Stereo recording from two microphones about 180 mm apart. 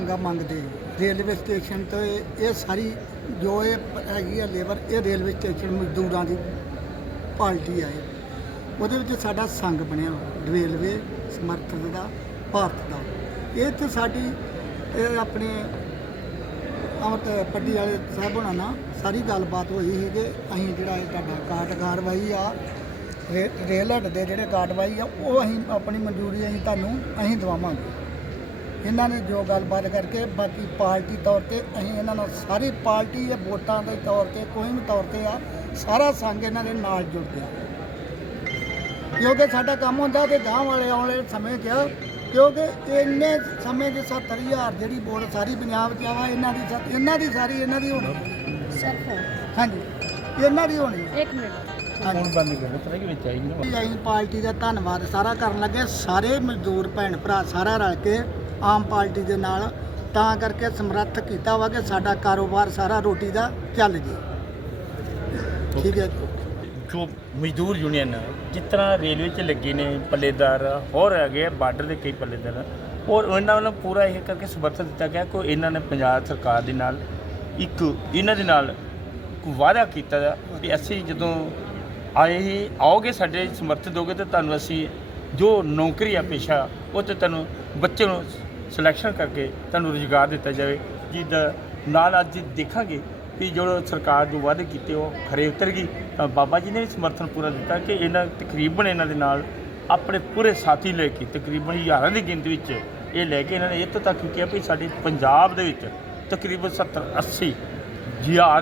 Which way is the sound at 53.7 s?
5° left (ahead or behind).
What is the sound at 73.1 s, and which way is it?
Speech, centre (ahead or behind).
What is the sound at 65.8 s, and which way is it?
Speech, 5° right (ahead or behind).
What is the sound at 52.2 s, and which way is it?
Speech, 30° left (ahead or behind).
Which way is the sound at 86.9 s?
5° left (ahead or behind).